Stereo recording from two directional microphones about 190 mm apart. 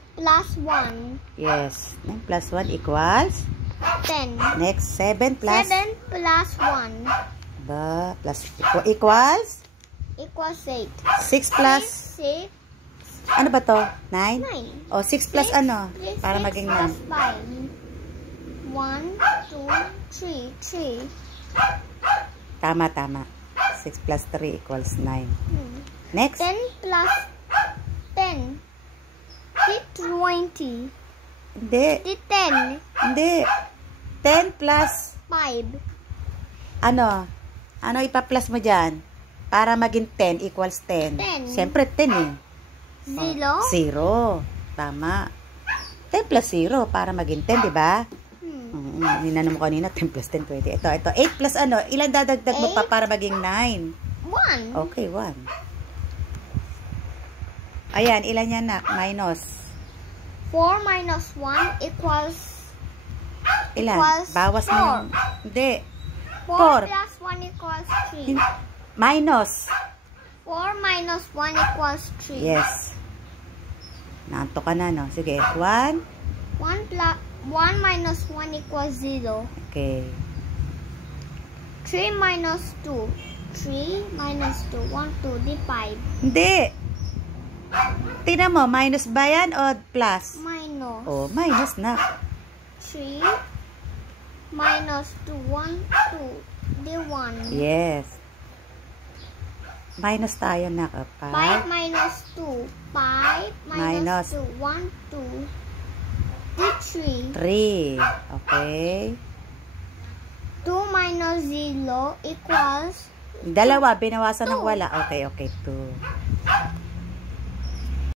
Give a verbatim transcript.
plus one. Yes. nine plus one equals? ten. Next, seven plus? seven plus one. Ba, plus equals? Equals eight. six plus? six. Ano ba to? nine? nine. O, six plus six, ano? Para maging nine. five. one, two, three. three. Tama, tama. six plus three equals nine. Hmm. Next? ten plus ten. twenty. Hindi. ten. Hindi. ten plus five. Ano? Ano ipa-plus mo dyan? Para maging ten equals ten. ten. Siyempre ten eh. Zero? Zero. Tama. ten plus zero para maging ten, di ba? Hmm. Mm, ninanong mo kanina, ten plus ten, twenty. Ito, ito. eight plus ano? Ilan dadagdag mo pa para maging nine? one. Okay, one. Ayan, ilan yan, nak? Minus. four minus one equals... Ilan? Equals bawas mo yung... Hindi. four plus one equals three. Minus. four minus one equals three. Yes. Naanto ka na, no? Sige, one. one plus... one minus one equals zero. Okay. three minus two. three minus two. one, two, di five. Hindi. Tingnan mo, minus ba yan o plus? Minus. Oh, minus na. three minus two. one, two, di one. Yes. Minus tayo na. five minus two. five minus two. one, two. three. three. Okay. two minus zero equals... Dalawa. Binawasan ng wala. Okay, okay. two.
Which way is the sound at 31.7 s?
15° right (ahead or behind).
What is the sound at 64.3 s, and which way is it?
A woman's voice, 5° right (ahead or behind).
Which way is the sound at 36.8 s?
15° right (ahead or behind).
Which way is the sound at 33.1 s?
15° right (ahead or behind).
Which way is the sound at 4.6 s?
20° right (ahead or behind).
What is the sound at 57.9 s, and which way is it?
A woman's voice, 10° right (ahead or behind).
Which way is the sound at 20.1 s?
15° left (ahead or behind).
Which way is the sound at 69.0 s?
5° right (ahead or behind).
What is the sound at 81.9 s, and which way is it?
A woman's voice, 10° left (ahead or behind).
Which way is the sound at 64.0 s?
15° left (ahead or behind).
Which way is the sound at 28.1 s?
20° left (ahead or behind).